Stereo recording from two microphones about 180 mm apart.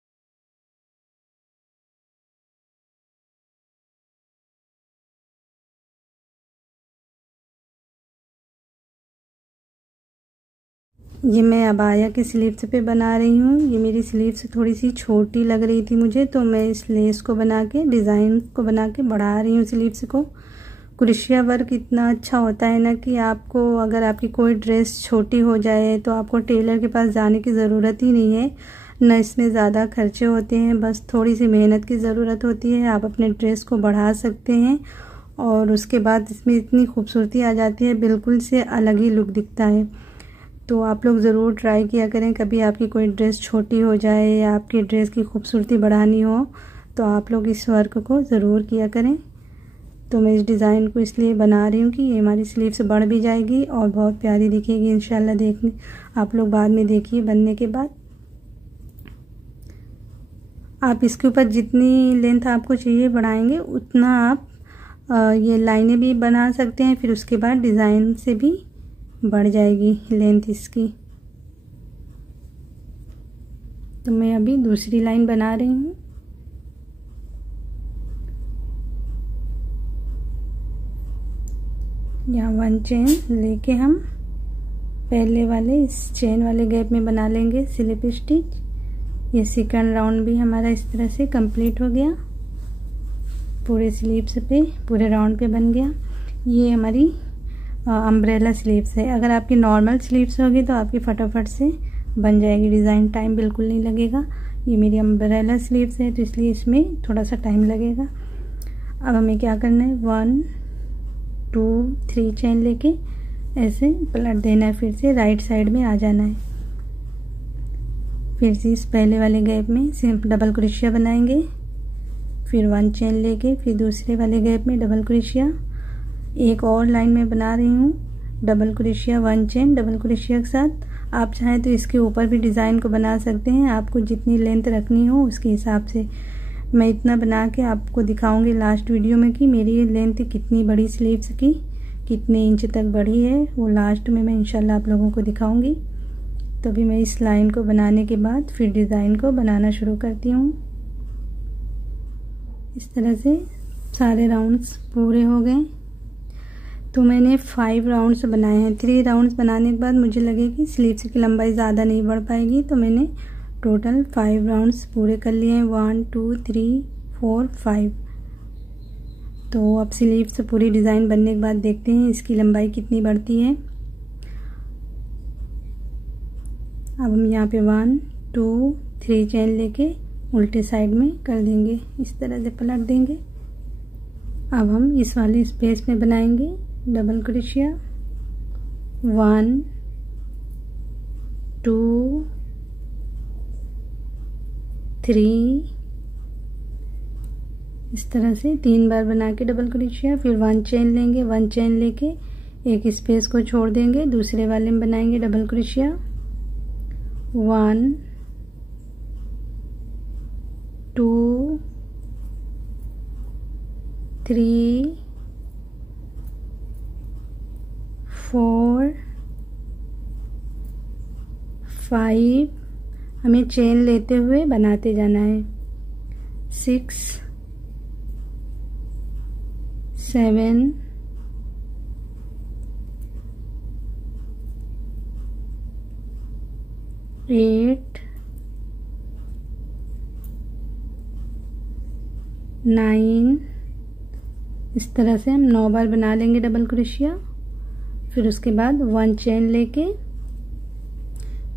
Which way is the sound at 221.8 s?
10° right (ahead or behind).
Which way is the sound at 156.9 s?
10° right (ahead or behind).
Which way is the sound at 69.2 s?
15° right (ahead or behind).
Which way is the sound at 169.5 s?
10° right (ahead or behind).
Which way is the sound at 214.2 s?
5° right (ahead or behind).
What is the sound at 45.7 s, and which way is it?
A woman's voice, 15° right (ahead or behind).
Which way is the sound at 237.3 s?
5° right (ahead or behind).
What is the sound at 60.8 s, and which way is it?
A woman's voice, 15° right (ahead or behind).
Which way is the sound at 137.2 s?
10° right (ahead or behind).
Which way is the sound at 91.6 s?
5° right (ahead or behind).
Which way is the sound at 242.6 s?
10° right (ahead or behind).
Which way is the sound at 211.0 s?
5° right (ahead or behind).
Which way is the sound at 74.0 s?
10° right (ahead or behind).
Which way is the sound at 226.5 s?
10° right (ahead or behind).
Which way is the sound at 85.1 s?
10° right (ahead or behind).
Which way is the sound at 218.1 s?
5° right (ahead or behind).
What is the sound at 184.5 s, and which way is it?
A woman's voice, 10° right (ahead or behind).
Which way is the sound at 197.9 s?
10° right (ahead or behind).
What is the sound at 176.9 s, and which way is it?
A woman's voice, 10° right (ahead or behind).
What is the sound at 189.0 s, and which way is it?
A woman's voice, 10° right (ahead or behind).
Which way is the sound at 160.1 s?
15° right (ahead or behind).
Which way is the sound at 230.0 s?
5° right (ahead or behind).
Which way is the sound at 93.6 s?
10° right (ahead or behind).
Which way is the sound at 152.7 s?
10° right (ahead or behind).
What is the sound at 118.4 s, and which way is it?
Speech, 15° right (ahead or behind).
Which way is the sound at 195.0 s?
5° right (ahead or behind).